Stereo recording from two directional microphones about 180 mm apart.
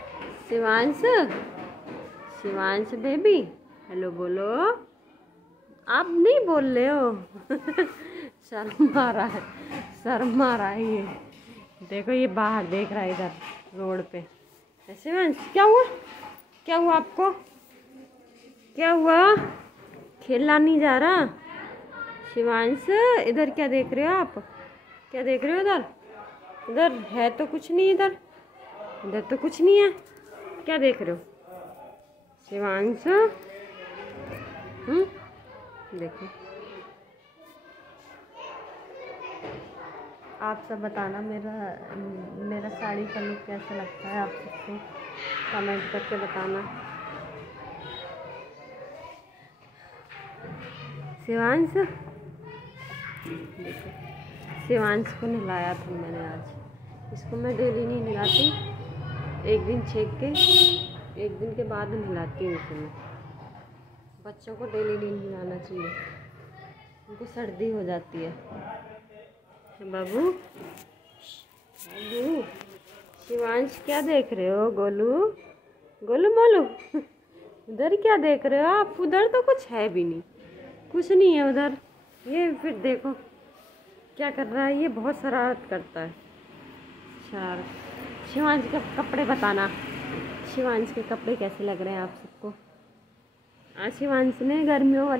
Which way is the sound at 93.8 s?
25° right (ahead or behind).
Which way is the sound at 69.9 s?
5° left (ahead or behind).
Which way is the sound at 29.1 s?
10° right (ahead or behind).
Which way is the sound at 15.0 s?
10° right (ahead or behind).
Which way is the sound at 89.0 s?
15° right (ahead or behind).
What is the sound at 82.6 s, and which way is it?
A woman's voice, 15° right (ahead or behind).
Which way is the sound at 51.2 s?
10° right (ahead or behind).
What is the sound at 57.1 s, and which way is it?
A woman's voice, 20° right (ahead or behind).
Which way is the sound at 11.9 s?
5° right (ahead or behind).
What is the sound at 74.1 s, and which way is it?
A woman's voice, 5° right (ahead or behind).